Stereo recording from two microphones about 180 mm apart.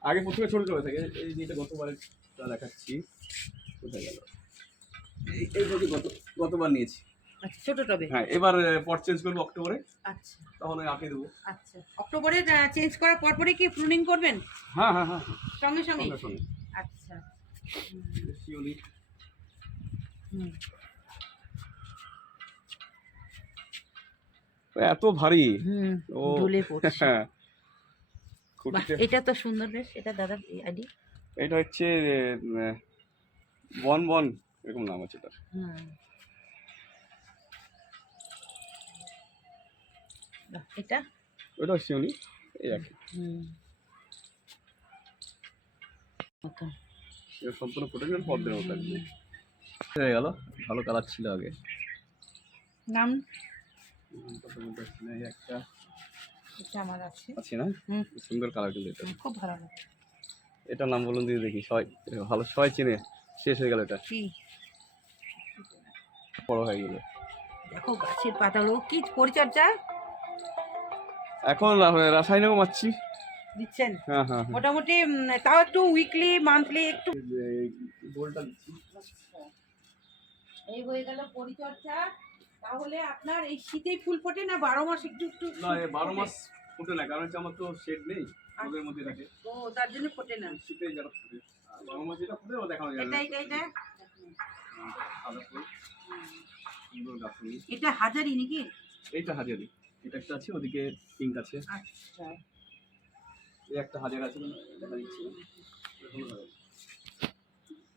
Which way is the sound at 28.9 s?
85° left.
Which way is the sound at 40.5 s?
45° left (ahead or behind).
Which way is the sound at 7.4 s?
85° left.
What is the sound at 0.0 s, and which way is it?
A man's voice, 10° right (ahead or behind).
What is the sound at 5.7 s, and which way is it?
Speech, 5° left (ahead or behind).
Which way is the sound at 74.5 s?
35° left (ahead or behind).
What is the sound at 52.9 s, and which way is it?
Speech, 45° left (ahead or behind).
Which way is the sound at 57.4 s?
5° left (ahead or behind).